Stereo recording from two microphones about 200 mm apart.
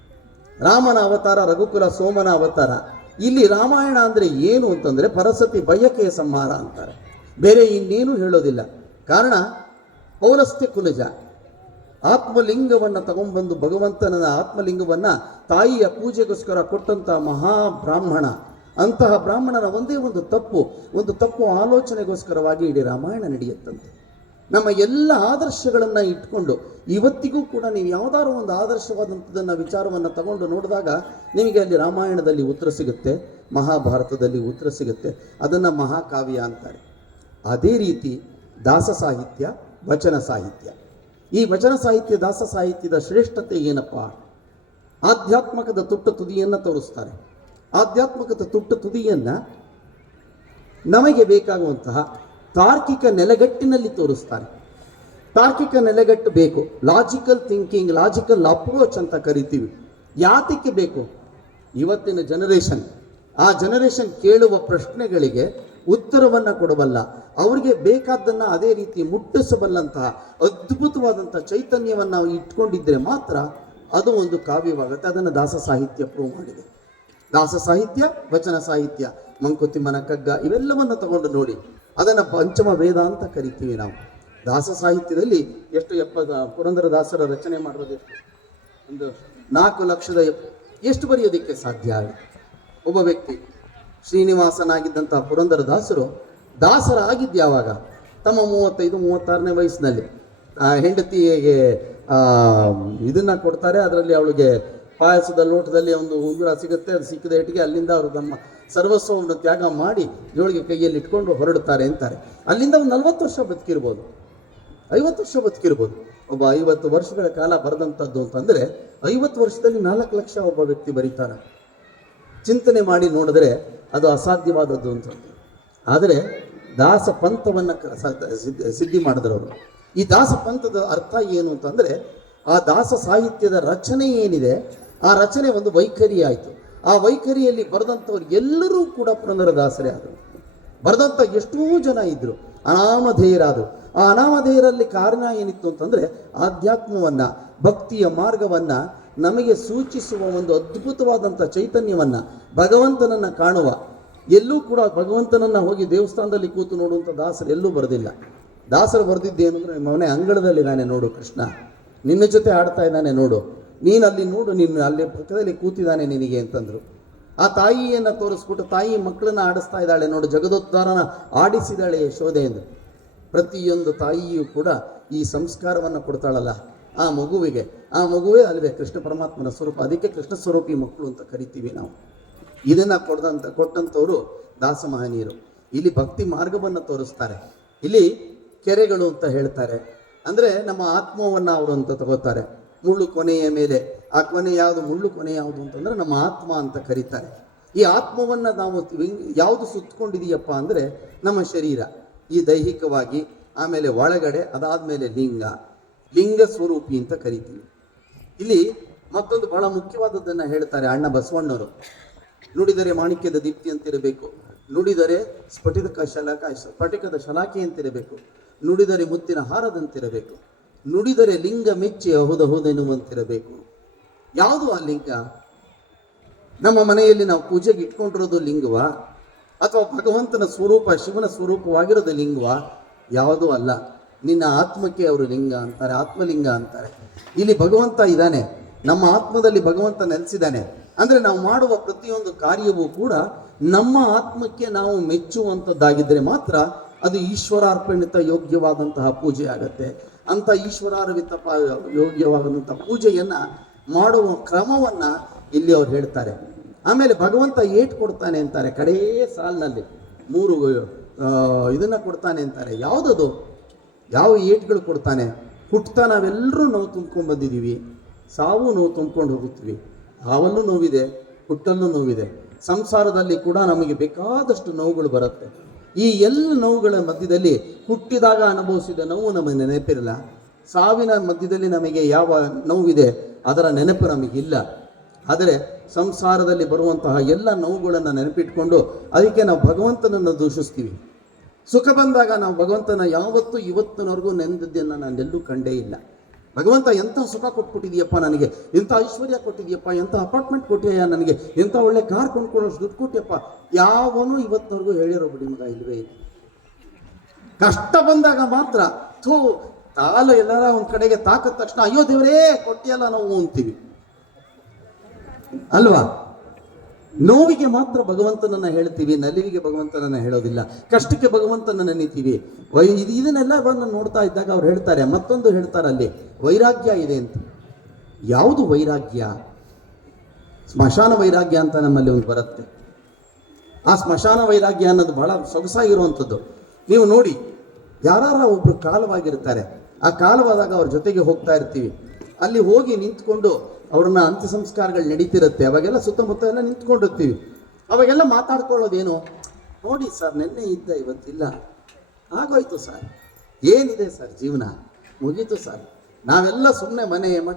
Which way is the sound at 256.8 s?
50° left (ahead or behind).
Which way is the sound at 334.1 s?
50° right (ahead or behind).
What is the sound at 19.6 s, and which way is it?
Speech, 50° left (ahead or behind).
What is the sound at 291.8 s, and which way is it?
A man's voice, 50° left (ahead or behind).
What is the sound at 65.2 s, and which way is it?
A man's voice, 50° left (ahead or behind).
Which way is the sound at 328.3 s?
50° left (ahead or behind).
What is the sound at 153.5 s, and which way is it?
Speech, 50° left (ahead or behind).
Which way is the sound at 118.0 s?
50° left (ahead or behind).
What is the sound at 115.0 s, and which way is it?
A man's voice, 50° left (ahead or behind).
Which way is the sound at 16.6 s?
50° right (ahead or behind).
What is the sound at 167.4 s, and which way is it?
A man's voice, 50° left (ahead or behind).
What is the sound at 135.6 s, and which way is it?
A man's voice, 50° left (ahead or behind).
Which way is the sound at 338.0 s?
50° left (ahead or behind).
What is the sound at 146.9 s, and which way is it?
Speech, 50° left (ahead or behind).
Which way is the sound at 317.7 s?
50° left (ahead or behind).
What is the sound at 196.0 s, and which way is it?
A man's voice, 50° left (ahead or behind).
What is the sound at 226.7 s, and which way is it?
Speech, 50° left (ahead or behind).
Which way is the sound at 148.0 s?
55° right (ahead or behind).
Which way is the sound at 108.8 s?
50° left (ahead or behind).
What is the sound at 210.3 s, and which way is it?
A man's voice, 50° right (ahead or behind).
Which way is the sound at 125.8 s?
55° left (ahead or behind).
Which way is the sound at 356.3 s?
50° left (ahead or behind).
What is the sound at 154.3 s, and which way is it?
A man's voice, 55° right (ahead or behind).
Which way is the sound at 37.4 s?
50° left (ahead or behind).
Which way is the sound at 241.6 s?
50° left (ahead or behind).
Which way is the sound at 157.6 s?
50° left (ahead or behind).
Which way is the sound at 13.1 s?
50° left (ahead or behind).